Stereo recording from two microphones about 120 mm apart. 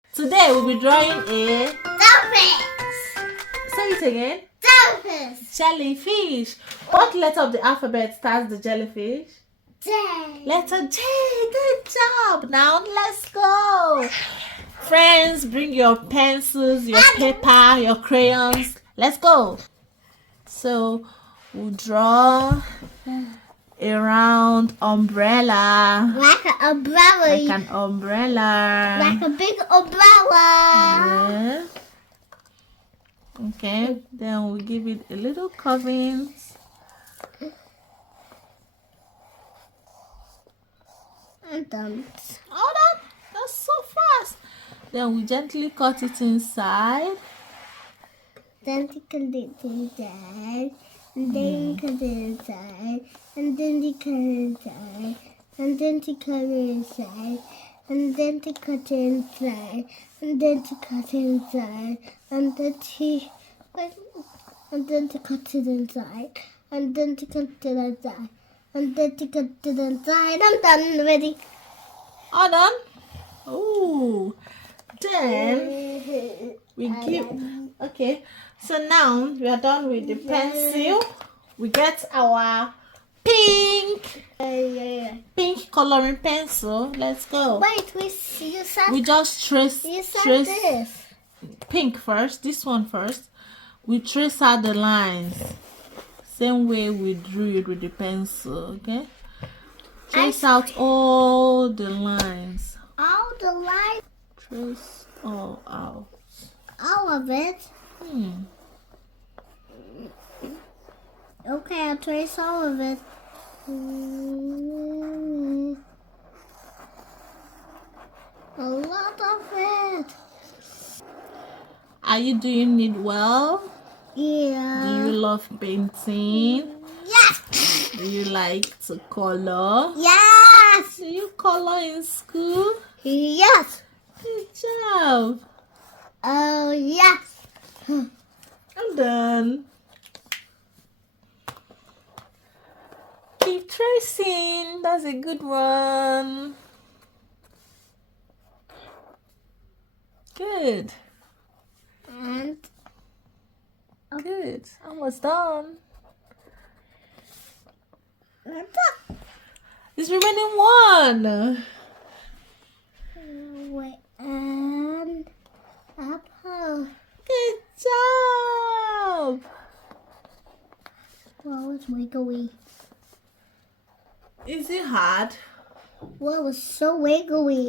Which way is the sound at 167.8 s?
30° right (ahead or behind).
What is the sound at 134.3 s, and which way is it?
A child's voice, 45° right (ahead or behind).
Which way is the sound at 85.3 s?
45° right (ahead or behind).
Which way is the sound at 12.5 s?
90° right.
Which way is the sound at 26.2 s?
90° left.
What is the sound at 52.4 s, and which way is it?
Speech, 55° left (ahead or behind).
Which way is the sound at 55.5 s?
65° left (ahead or behind).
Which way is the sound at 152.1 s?
70° left (ahead or behind).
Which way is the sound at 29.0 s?
90° left.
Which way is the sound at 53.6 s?
50° left (ahead or behind).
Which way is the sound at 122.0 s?
45° right (ahead or behind).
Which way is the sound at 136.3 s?
65° left (ahead or behind).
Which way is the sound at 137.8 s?
90° left.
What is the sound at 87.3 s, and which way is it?
Child singing, 65° right (ahead or behind).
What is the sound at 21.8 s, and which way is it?
Speech, 30° right (ahead or behind).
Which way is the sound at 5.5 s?
65° right (ahead or behind).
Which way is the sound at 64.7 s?
55° left (ahead or behind).